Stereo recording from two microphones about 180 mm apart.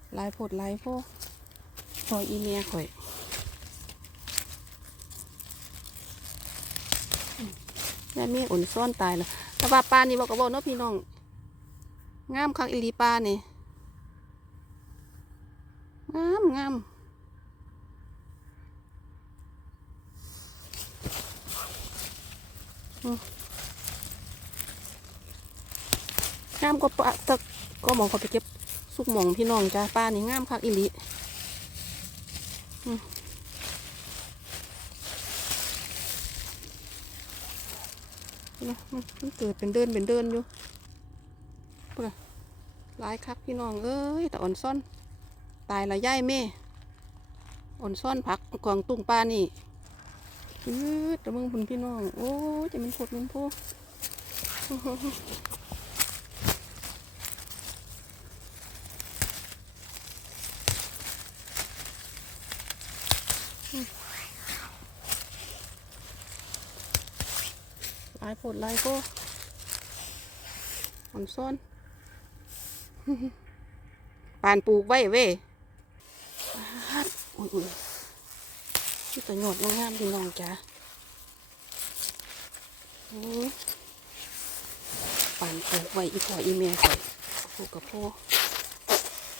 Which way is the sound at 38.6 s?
Centre (ahead or behind).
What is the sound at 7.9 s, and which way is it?
Speech, 15° right (ahead or behind).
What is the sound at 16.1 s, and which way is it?
A woman's voice, 5° right (ahead or behind).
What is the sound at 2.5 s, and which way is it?
A woman's voice, 5° right (ahead or behind).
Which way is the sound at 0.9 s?
20° left (ahead or behind).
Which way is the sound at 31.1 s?
60° left (ahead or behind).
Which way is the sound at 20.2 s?
20° left (ahead or behind).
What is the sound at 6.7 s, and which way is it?
Crumpling, 5° left (ahead or behind).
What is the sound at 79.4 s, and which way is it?
Speech, 15° right (ahead or behind).